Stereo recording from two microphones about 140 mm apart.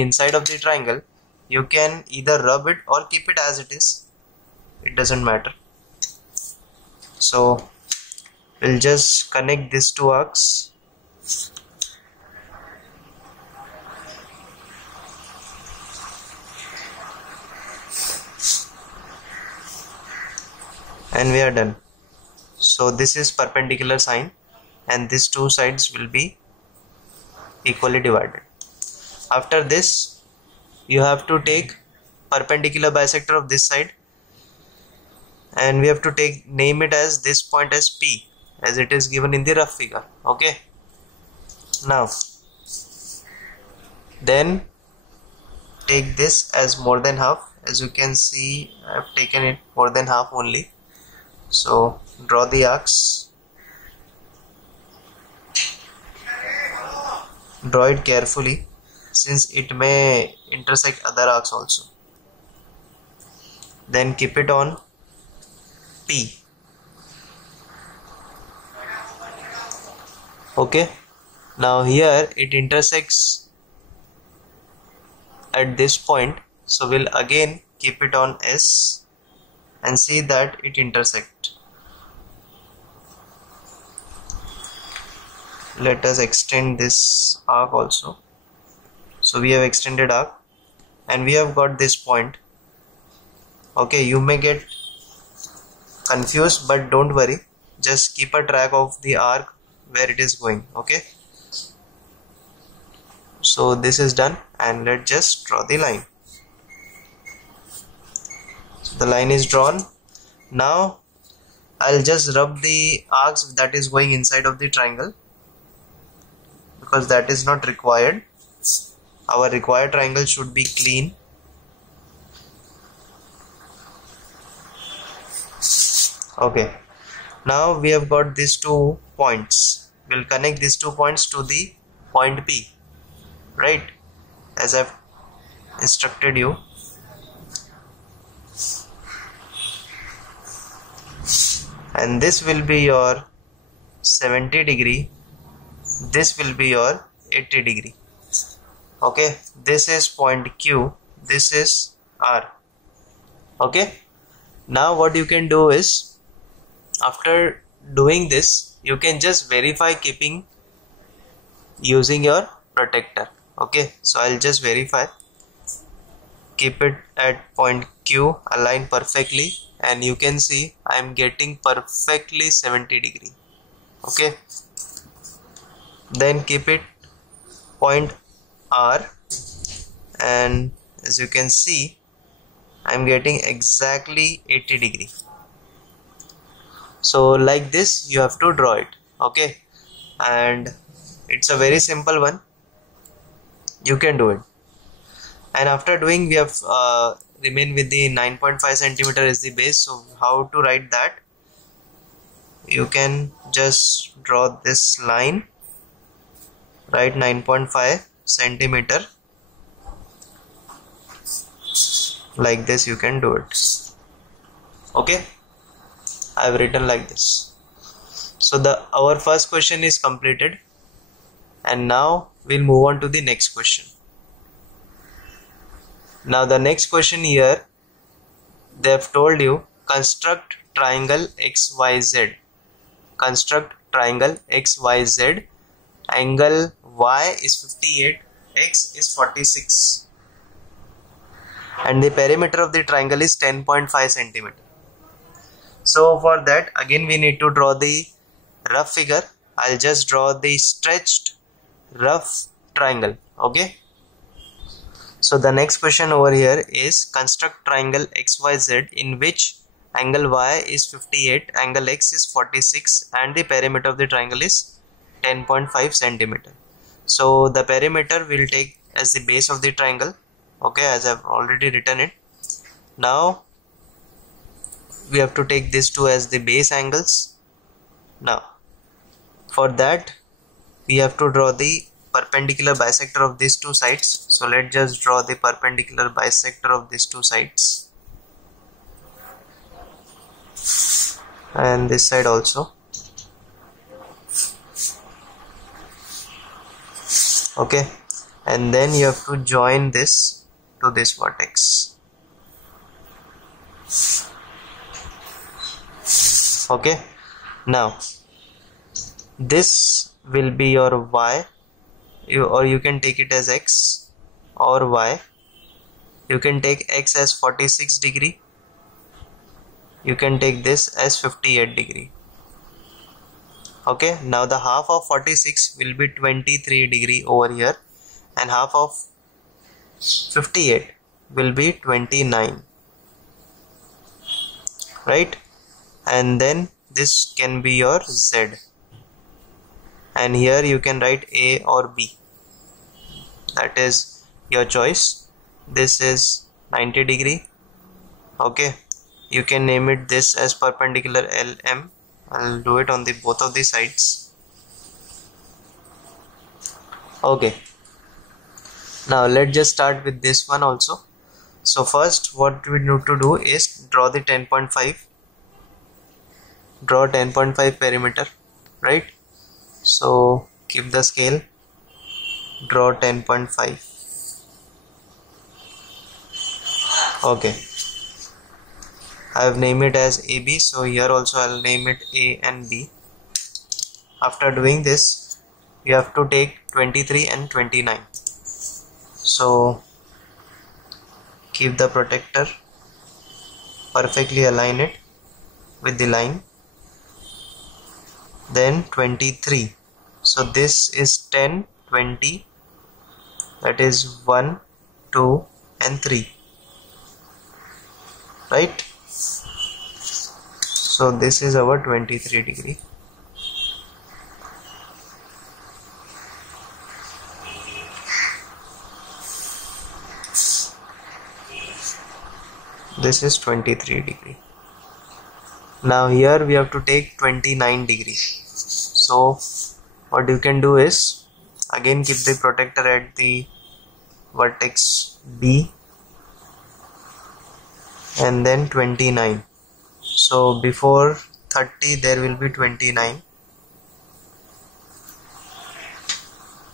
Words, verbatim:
inside of the triangle, you can either rub it or keep it as it is. It doesn't matter. So we'll just connect these two arcs. And we are done. So this is perpendicular sign, and these two sides will be equally divided. After this, you have to take perpendicular bisector of this side, and we have to take name it as this point as P, as it is given in the rough figure. Okay. Now then take this as more than half. As you can see, I have taken it more than half only. So draw the arcs, draw it carefully since it may intersect other arcs also. Then keep it on P. Okay, now here it intersects at this point, so we'll again keep it on S and see that it intersect. Let us extend this arc also. So we have extended arc and we have got this point. Okay, you may get confused, but don't worry, just keep a track of the arc where it is going. Okay, so this is done, and let's just draw the line. The line is drawn. Now I'll just rub the arcs that is going inside of the triangle, because that is not required. Our required triangle should be clean. Okay, now we have got these two points. We'll connect these two points to the point P, right, as I've instructed you. And this will be your seventy degree, this will be your eighty degree. Okay, this is point Q, this is R. Okay, now what you can do is, after doing this, you can just verify keeping using your protractor. Okay, so I'll just verify. Keep it at point Q, align perfectly, and you can see I am getting perfectly seventy degree. Okay, then keep it point R, and as you can see I am getting exactly eighty degree. So like this you have to draw it. Okay, and it's a very simple one, you can do it. And after doing, we have uh, remain with the nine point five centimeter is the base. So how to write that? You can just draw this line, write nine point five centimeter, like this you can do it. Okay, I have written like this. So the our first question is completed, and now we'll move on to the next question. Now the next question here, they have told you construct triangle X Y Z. construct triangle X Y Z. Angle Y is fifty-eight, X is forty-six, and the perimeter of the triangle is ten point five centimeter. So for that again we need to draw the rough figure. I'll just draw the stretched rough triangle. Okay. So the next question over here is construct triangle X Y Z in which angle Y is fifty-eight, angle X is forty-six, and the perimeter of the triangle is ten point five centimeter. So the perimeter will take as the base of the triangle. Okay, as I've already written it. Now we have to take these two as the base angles. Now for that we have to draw the perpendicular bisector of these two sides. So let's just draw the perpendicular bisector of these two sides, and this side also. Okay, and then you have to join this to this vertex. Okay, now this will be your Y, you, or you can take it as X or Y. You can take X as forty-six degree, you can take this as fifty-eight degree. Okay, now the half of forty-six will be twenty-three degree over here, and half of fifty-eight will be twenty-nine, right? And then this can be your Z, and here you can write A or B, that is your choice. This is ninety degree. Okay, you can name it this as perpendicular L M. I'll do it on the both of the sides. Okay, now let's just start with this one also. So first what we need to do is draw the ten point five, draw ten point five perimeter, right? So keep the scale, draw ten point five. Okay, I have named it as A B, so here also I'll name it A and B. After doing this, you have to take twenty-three and twenty-nine. So keep the protector, perfectly align it with the line. Then twenty-three. So this is ten, twenty, that is one, two and three, right? So this is our twenty-three degree. This is twenty-three degree. Now here we have to take twenty-nine degree. So what you can do is again keep the protector at the vertex B, and then twenty-nine. So before thirty there will be twenty-nine,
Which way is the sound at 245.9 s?
10° left (ahead or behind).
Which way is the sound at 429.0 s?
25° left (ahead or behind).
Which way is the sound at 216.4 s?
40° left (ahead or behind).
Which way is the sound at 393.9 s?
30° left (ahead or behind).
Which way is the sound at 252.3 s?
25° left (ahead or behind).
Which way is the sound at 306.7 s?
40° left (ahead or behind).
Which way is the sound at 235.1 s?
30° left (ahead or behind).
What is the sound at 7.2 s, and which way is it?
Speech, 50° left (ahead or behind).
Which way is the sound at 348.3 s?
55° left (ahead or behind).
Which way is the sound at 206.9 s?
55° left (ahead or behind).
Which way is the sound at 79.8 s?
40° left (ahead or behind).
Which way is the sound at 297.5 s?
25° left (ahead or behind).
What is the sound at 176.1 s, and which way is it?
Speech, 45° left (ahead or behind).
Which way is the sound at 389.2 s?
35° left (ahead or behind).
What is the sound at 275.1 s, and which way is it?
Speech, 45° left (ahead or behind).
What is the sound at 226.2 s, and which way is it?
Speech, 35° left (ahead or behind).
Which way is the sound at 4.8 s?
35° left (ahead or behind).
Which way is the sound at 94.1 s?
40° left (ahead or behind).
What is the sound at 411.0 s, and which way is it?
Speech, 30° left (ahead or behind).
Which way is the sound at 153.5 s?
35° left (ahead or behind).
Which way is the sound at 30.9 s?
35° left (ahead or behind).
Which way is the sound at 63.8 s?
50° left (ahead or behind).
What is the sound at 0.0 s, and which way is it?
Speech, 40° left (ahead or behind).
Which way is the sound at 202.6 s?
50° left (ahead or behind).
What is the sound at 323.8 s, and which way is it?
Speech, 40° left (ahead or behind).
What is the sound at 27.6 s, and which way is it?
Speech, 45° left (ahead or behind).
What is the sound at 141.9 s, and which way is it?
Speech, 50° left (ahead or behind).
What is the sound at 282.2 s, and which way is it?
Speech, 35° left (ahead or behind).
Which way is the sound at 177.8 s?
45° left (ahead or behind).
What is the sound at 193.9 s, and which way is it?
Speech, 60° left (ahead or behind).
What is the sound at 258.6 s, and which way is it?
Speech, 50° left (ahead or behind).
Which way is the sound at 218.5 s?
45° left (ahead or behind).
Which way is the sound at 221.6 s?
35° left (ahead or behind).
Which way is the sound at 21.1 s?
70° left (ahead or behind).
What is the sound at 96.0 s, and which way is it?
Speech, 30° left (ahead or behind).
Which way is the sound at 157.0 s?
45° left (ahead or behind).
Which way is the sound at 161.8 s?
35° left (ahead or behind).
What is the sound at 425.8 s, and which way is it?
Speech, 25° left (ahead or behind).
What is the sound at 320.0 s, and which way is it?
Speech, 40° left (ahead or behind).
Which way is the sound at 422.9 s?
40° left (ahead or behind).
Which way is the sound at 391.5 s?
35° left (ahead or behind).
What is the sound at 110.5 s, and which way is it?
Speech, 60° left (ahead or behind).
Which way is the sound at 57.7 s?
35° left (ahead or behind).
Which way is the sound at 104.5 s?
50° left (ahead or behind).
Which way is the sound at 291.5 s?
20° left (ahead or behind).